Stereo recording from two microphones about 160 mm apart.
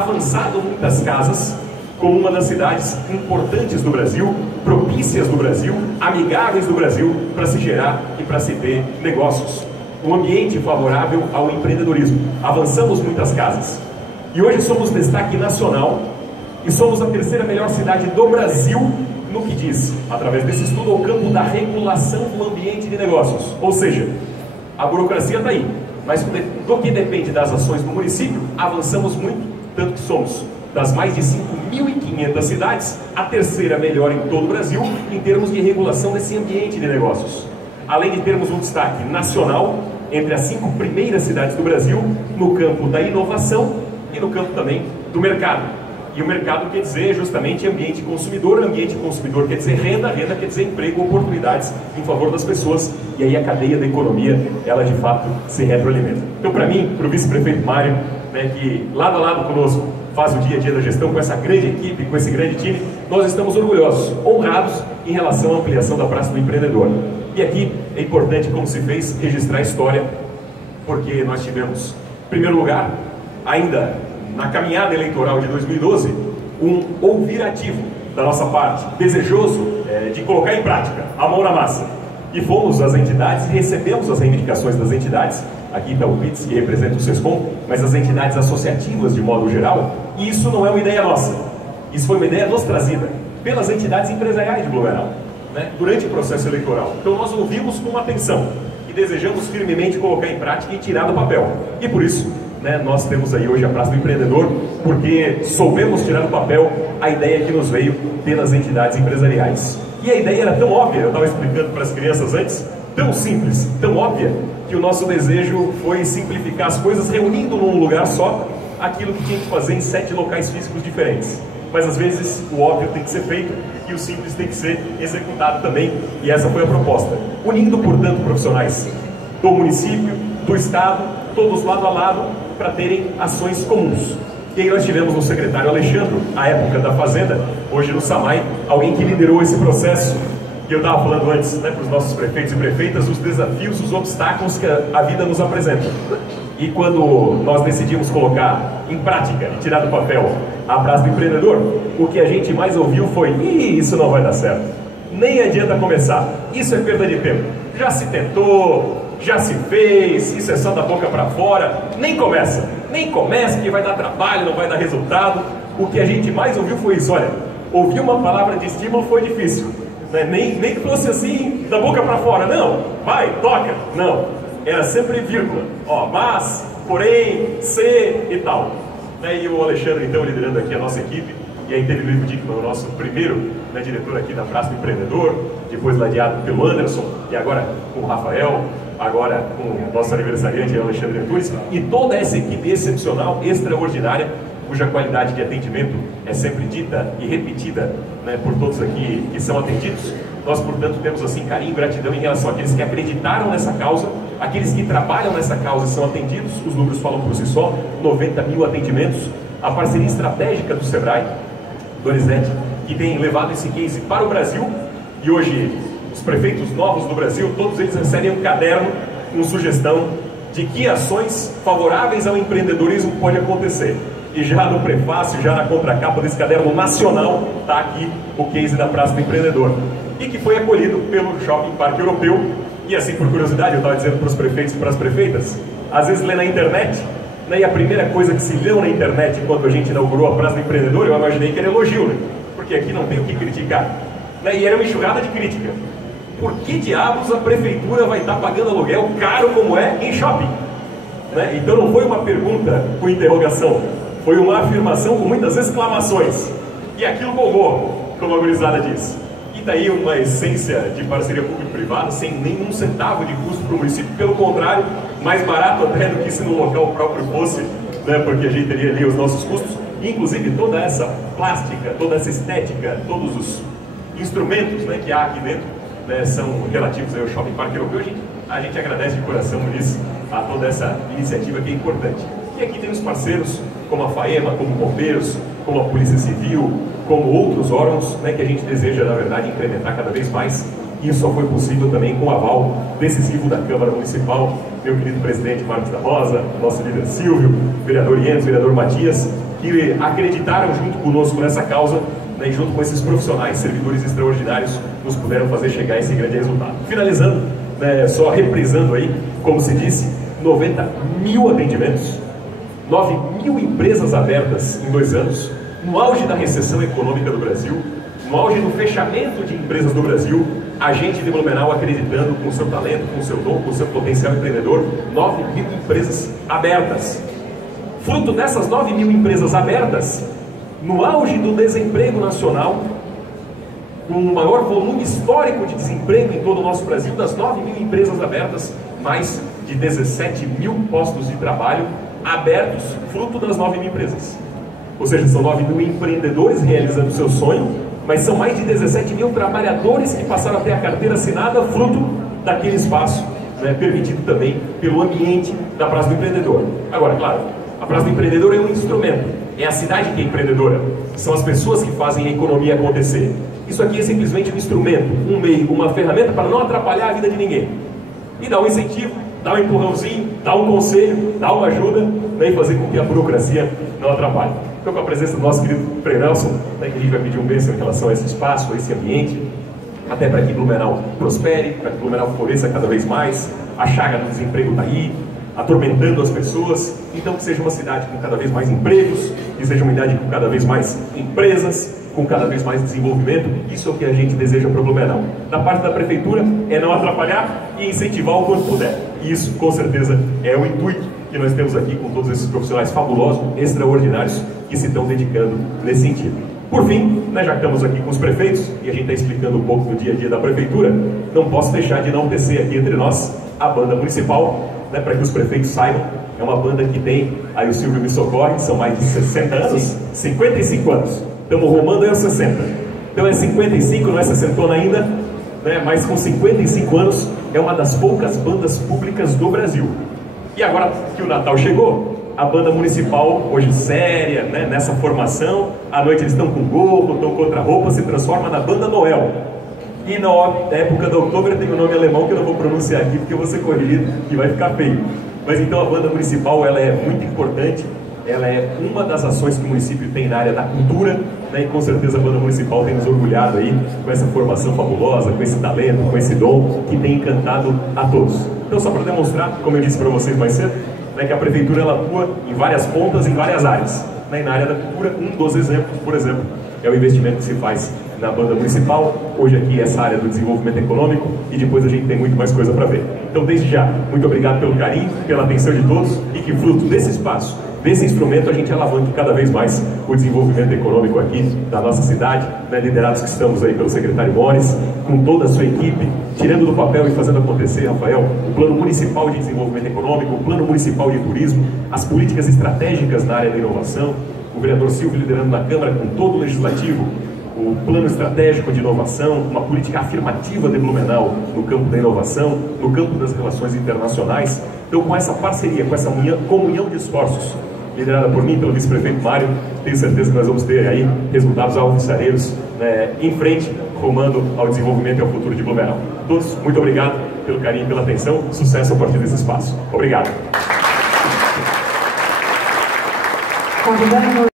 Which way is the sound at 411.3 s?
10° right (ahead or behind).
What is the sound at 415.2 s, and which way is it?
A man's voice, 10° right (ahead or behind).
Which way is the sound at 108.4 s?
10° right (ahead or behind).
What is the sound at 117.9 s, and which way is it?
A man's voice, 10° right (ahead or behind).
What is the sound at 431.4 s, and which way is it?
A man's voice, 5° left (ahead or behind).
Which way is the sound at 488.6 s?
10° right (ahead or behind).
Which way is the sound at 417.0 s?
10° right (ahead or behind).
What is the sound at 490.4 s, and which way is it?
A man's voice, 15° right (ahead or behind).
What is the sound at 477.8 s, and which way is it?
A man's voice, 10° right (ahead or behind).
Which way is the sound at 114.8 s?
10° right (ahead or behind).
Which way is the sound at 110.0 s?
10° right (ahead or behind).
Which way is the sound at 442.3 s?
15° right (ahead or behind).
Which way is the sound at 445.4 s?
15° right (ahead or behind).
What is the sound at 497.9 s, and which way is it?
A man's voice, 15° right (ahead or behind).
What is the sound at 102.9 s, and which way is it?
A man's voice, 10° right (ahead or behind).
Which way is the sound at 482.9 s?
10° right (ahead or behind).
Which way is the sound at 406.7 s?
10° right (ahead or behind).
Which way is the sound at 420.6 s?
10° right (ahead or behind).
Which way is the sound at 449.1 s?
15° right (ahead or behind).